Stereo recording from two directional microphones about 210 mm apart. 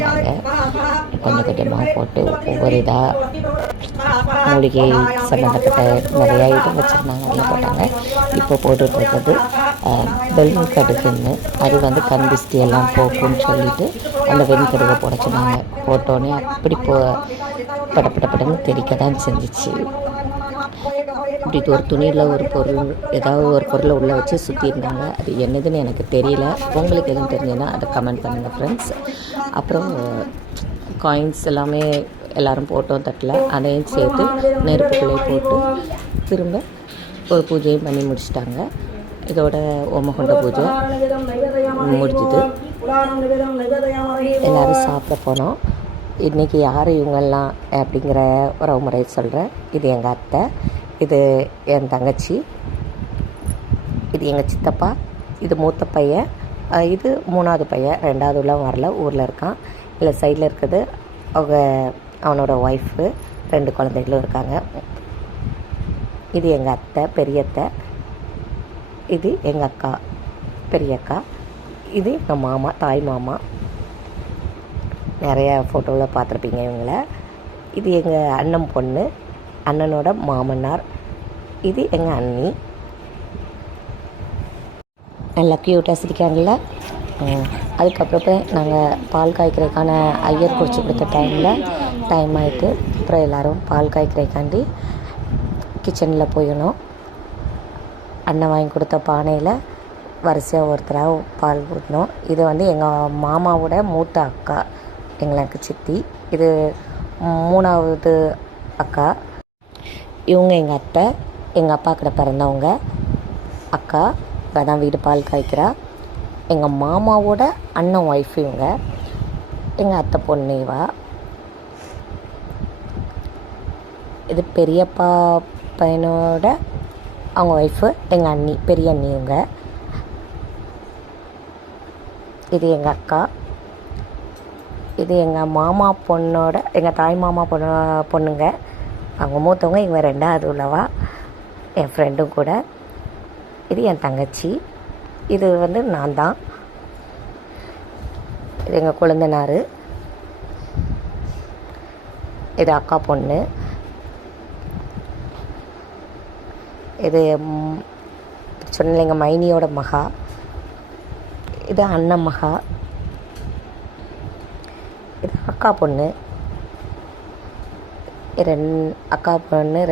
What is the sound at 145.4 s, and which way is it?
Speech, 5° right (ahead or behind).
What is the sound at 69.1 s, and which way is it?
Speech, 15° right (ahead or behind).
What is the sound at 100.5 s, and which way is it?
Speech, 20° right (ahead or behind).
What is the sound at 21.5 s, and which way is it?
Speech, 25° right (ahead or behind).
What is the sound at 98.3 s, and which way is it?
Speech, 25° right (ahead or behind).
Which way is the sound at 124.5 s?
20° right (ahead or behind).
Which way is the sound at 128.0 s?
20° right (ahead or behind).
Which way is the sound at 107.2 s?
5° right (ahead or behind).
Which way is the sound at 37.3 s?
20° right (ahead or behind).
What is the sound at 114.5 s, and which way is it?
Speech, 15° right (ahead or behind).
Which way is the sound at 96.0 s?
20° right (ahead or behind).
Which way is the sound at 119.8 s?
15° right (ahead or behind).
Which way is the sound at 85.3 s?
30° right (ahead or behind).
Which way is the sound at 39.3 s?
20° right (ahead or behind).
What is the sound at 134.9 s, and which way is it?
Speech, 15° right (ahead or behind).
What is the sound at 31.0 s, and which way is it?
Speech, 20° right (ahead or behind).